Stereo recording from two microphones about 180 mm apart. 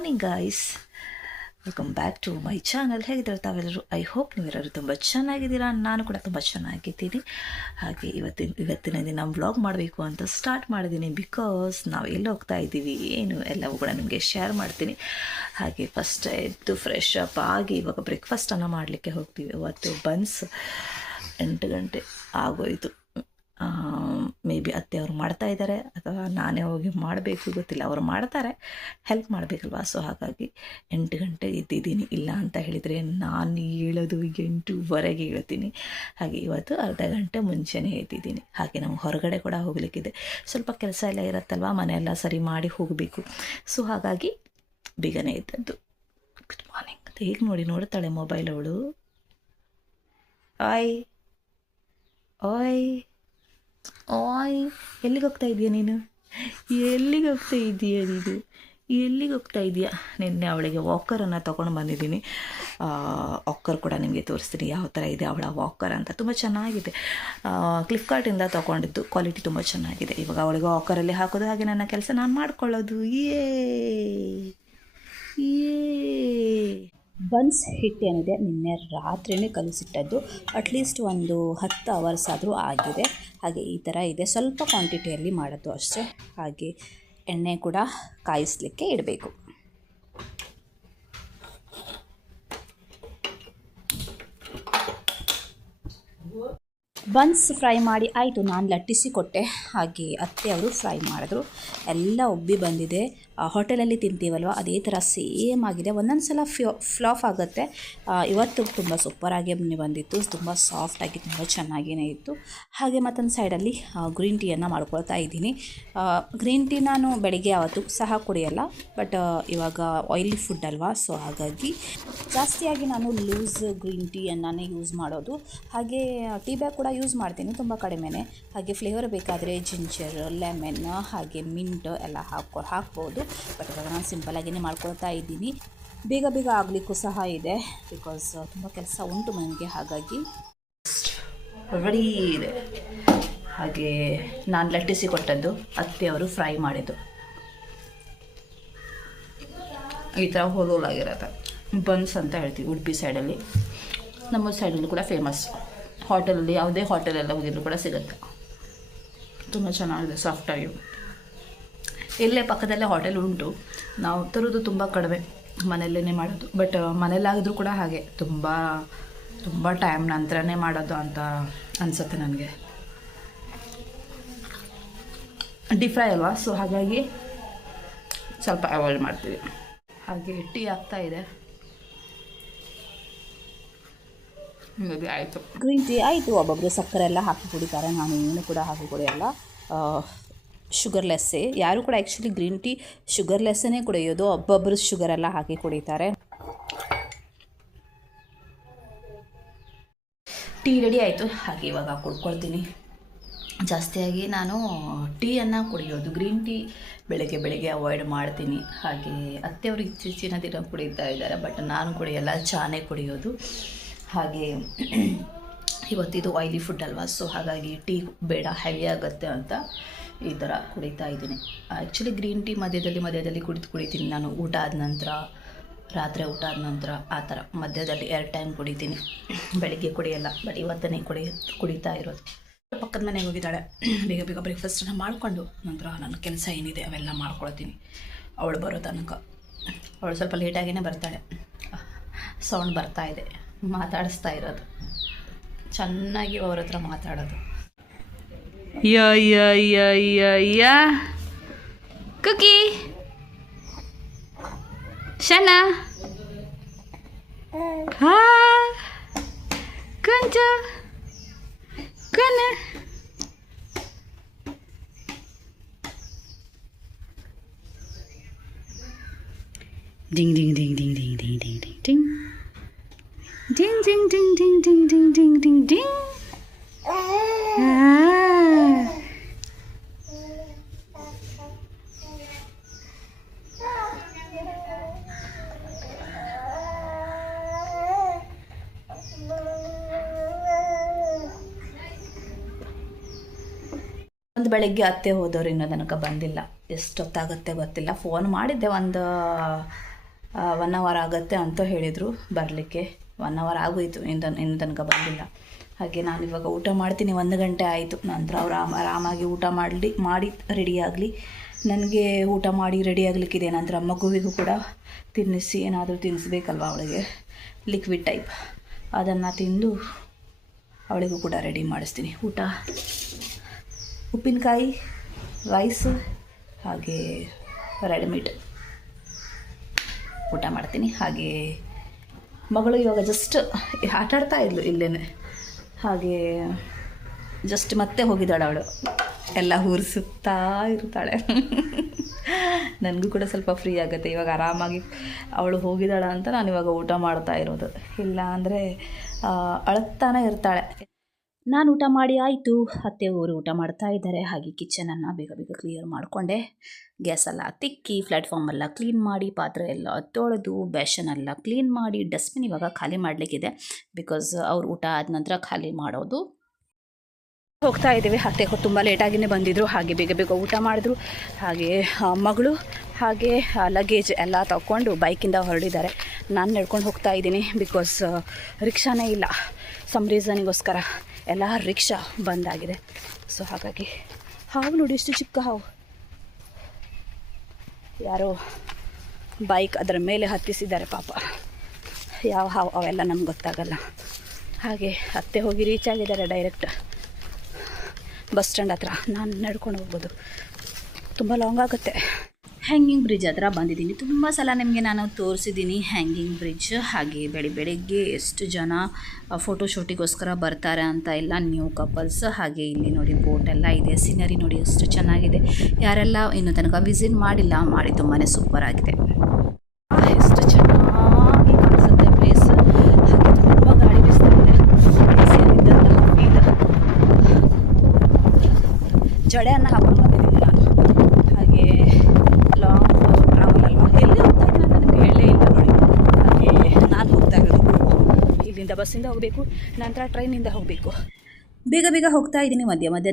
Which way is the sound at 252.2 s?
Centre (ahead or behind).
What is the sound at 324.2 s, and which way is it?
Speech, 15° left (ahead or behind).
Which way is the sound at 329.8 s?
Centre (ahead or behind).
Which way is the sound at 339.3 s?
Centre (ahead or behind).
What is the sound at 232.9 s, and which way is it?
Speech, centre (ahead or behind).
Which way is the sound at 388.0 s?
20° left (ahead or behind).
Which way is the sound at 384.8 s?
20° left (ahead or behind).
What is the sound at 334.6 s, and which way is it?
Speech, 5° left (ahead or behind).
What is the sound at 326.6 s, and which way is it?
Speech, 10° left (ahead or behind).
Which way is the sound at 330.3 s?
10° left (ahead or behind).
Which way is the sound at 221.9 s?
Centre (ahead or behind).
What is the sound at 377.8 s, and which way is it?
Speech, 10° right (ahead or behind).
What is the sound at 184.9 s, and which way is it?
Speech, centre (ahead or behind).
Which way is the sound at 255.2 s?
Centre (ahead or behind).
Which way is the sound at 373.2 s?
5° right (ahead or behind).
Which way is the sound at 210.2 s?
Centre (ahead or behind).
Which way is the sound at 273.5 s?
10° right (ahead or behind).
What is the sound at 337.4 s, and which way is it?
Speech, centre (ahead or behind).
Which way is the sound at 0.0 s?
Centre (ahead or behind).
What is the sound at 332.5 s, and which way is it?
Speech, centre (ahead or behind).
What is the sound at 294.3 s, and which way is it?
Speech, centre (ahead or behind).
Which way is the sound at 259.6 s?
5° right (ahead or behind).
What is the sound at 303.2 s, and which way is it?
Speech, centre (ahead or behind).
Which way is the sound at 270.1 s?
10° right (ahead or behind).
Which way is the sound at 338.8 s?
55° right (ahead or behind).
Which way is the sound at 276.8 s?
5° right (ahead or behind).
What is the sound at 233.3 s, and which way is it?
A woman's voice, centre (ahead or behind).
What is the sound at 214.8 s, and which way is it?
Speech, 10° right (ahead or behind).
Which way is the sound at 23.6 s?
5° right (ahead or behind).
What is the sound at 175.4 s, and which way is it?
Speech, centre (ahead or behind).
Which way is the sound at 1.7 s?
Centre (ahead or behind).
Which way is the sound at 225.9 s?
Centre (ahead or behind).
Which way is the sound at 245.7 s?
5° right (ahead or behind).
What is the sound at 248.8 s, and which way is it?
Speech, centre (ahead or behind).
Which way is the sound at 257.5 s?
5° right (ahead or behind).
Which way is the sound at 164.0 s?
5° right (ahead or behind).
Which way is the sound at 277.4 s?
5° right (ahead or behind).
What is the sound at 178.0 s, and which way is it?
Speech, 5° right (ahead or behind).